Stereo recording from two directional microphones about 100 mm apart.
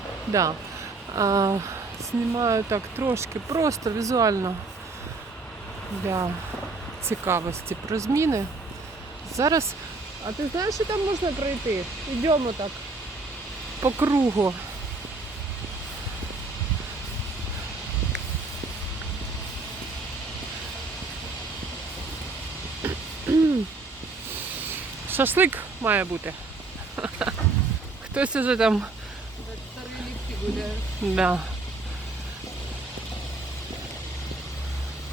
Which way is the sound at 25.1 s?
20° right (ahead or behind).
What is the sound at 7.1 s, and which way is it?
Speech, 25° right (ahead or behind).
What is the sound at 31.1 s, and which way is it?
Speech, 10° right (ahead or behind).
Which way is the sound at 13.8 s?
25° right (ahead or behind).